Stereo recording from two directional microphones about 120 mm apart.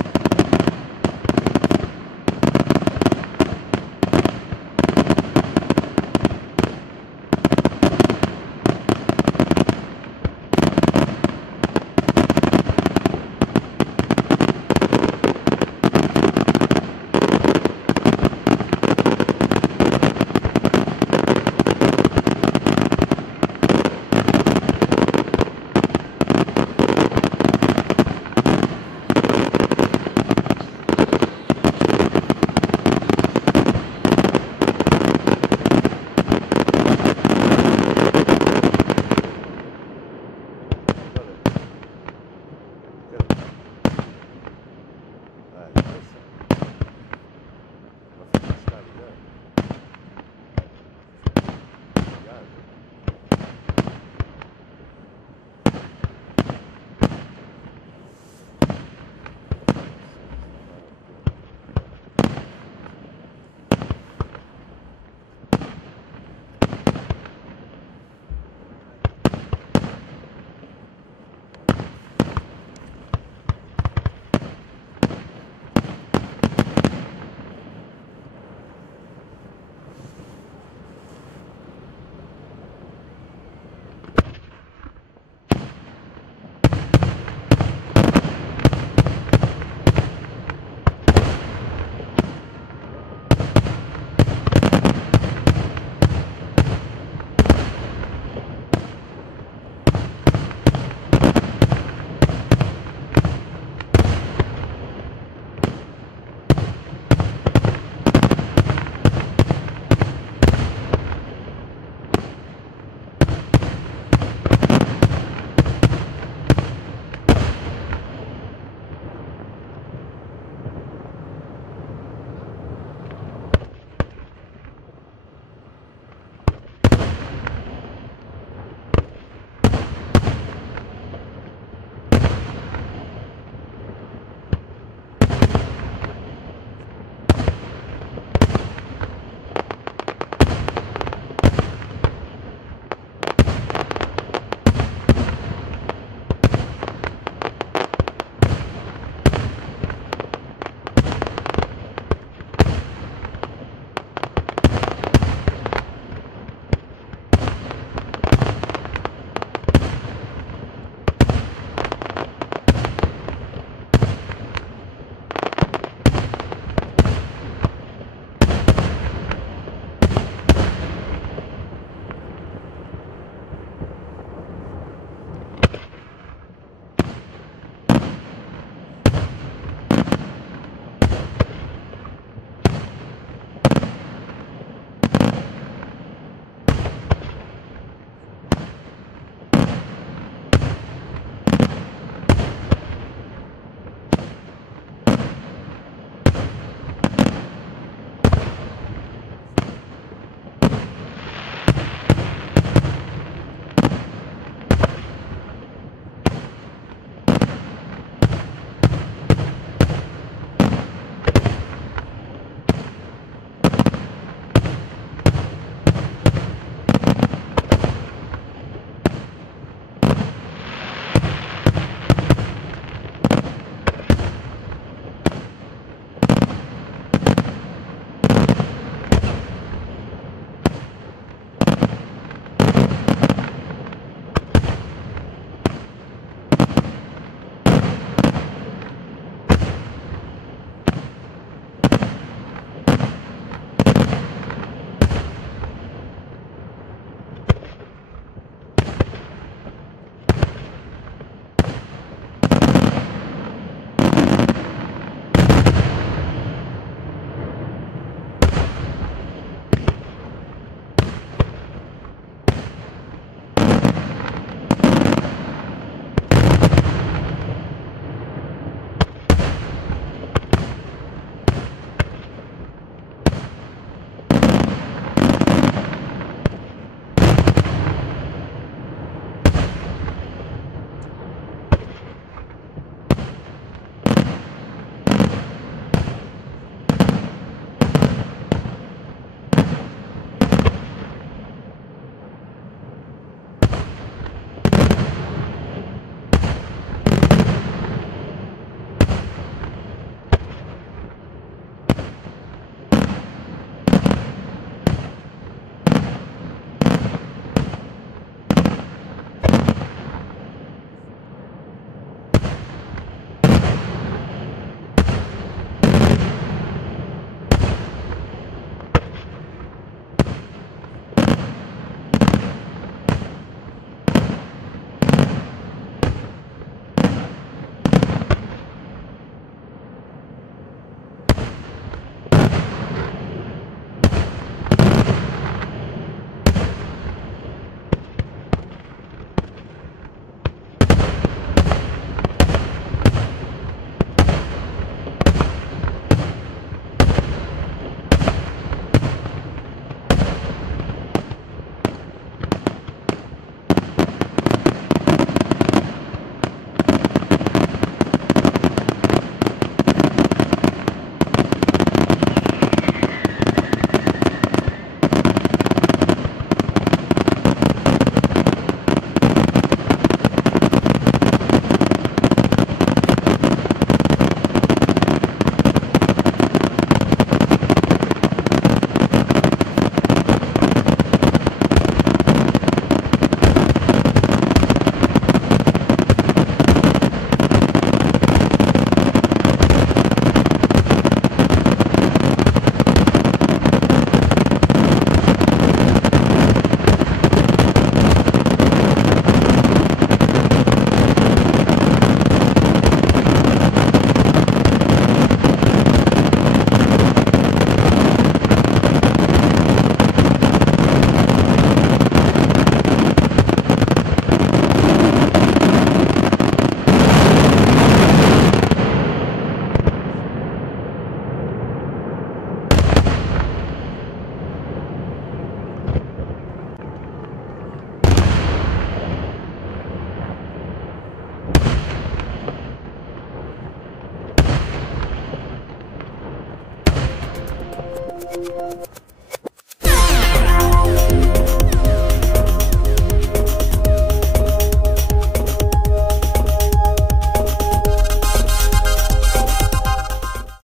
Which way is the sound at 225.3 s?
15° right (ahead or behind).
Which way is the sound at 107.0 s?
15° right (ahead or behind).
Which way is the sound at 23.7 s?
15° right (ahead or behind).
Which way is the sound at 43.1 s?
15° right (ahead or behind).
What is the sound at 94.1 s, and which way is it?
Fireworks, 15° right (ahead or behind).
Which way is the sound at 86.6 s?
10° right (ahead or behind).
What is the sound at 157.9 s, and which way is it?
Fireworks, 15° right (ahead or behind).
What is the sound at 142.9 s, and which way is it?
Fireworks, 15° right (ahead or behind).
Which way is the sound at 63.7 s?
15° right (ahead or behind).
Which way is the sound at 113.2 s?
15° right (ahead or behind).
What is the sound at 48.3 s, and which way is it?
Fireworks, 15° right (ahead or behind).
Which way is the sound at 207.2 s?
10° right (ahead or behind).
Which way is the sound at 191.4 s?
15° right (ahead or behind).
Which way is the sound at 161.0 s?
15° right (ahead or behind).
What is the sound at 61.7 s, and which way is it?
Fireworks, 20° right (ahead or behind).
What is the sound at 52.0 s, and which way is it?
Fireworks, 15° right (ahead or behind).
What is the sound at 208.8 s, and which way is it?
Fireworks, 15° right (ahead or behind).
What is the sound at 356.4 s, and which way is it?
Fireworks, 15° right (ahead or behind).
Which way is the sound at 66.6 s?
20° right (ahead or behind).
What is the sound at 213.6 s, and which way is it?
Fireworks, 10° right (ahead or behind).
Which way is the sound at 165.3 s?
15° right (ahead or behind).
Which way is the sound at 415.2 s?
15° right (ahead or behind).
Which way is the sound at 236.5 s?
15° right (ahead or behind).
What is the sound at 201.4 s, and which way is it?
Fireworks, 15° right (ahead or behind).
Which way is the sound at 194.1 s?
15° right (ahead or behind).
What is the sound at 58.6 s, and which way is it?
Fireworks, 10° right (ahead or behind).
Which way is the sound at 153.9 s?
15° right (ahead or behind).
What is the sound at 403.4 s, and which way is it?
Vehicle, 15° right (ahead or behind).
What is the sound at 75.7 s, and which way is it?
Fireworks, 15° right (ahead or behind).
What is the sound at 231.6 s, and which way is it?
Fireworks, 15° right (ahead or behind).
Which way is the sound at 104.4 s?
15° right (ahead or behind).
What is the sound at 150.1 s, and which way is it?
Fireworks, 15° right (ahead or behind).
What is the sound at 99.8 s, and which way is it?
Fireworks, 10° right (ahead or behind).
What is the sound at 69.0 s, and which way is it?
Fireworks, 15° right (ahead or behind).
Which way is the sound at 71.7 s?
15° right (ahead or behind).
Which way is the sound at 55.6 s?
20° right (ahead or behind).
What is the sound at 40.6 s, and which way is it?
Fireworks, 20° right (ahead or behind).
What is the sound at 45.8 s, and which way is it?
Fireworks, 15° right (ahead or behind).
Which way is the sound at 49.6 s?
5° right (ahead or behind).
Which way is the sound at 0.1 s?
20° right (ahead or behind).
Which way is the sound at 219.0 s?
15° right (ahead or behind).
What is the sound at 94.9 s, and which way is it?
Fireworks, 15° right (ahead or behind).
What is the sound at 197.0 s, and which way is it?
Fireworks, 15° right (ahead or behind).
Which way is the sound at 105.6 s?
15° right (ahead or behind).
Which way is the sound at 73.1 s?
20° right (ahead or behind).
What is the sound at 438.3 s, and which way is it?
Music, centre (ahead or behind).